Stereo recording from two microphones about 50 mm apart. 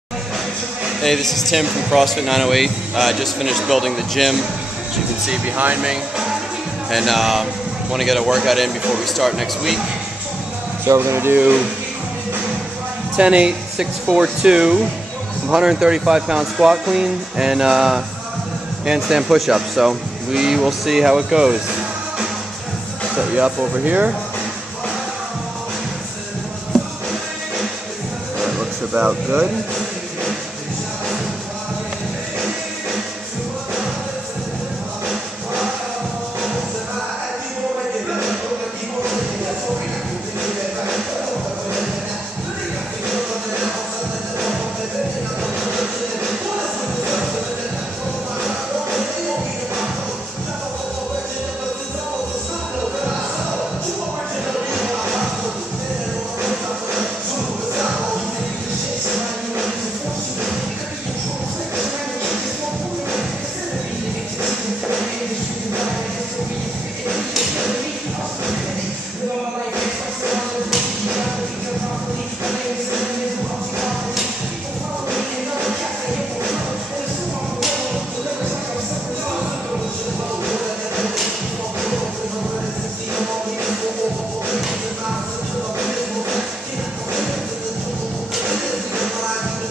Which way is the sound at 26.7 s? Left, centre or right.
Centre.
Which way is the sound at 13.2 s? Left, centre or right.
Right.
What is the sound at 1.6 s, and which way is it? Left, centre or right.
Speech, centre.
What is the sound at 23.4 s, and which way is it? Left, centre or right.
Speech, right.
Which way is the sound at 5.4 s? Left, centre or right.
Right.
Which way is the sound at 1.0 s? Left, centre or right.
Centre.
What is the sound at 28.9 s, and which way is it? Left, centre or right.
Speech, right.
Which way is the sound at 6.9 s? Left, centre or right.
Centre.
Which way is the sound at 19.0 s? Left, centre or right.
Centre.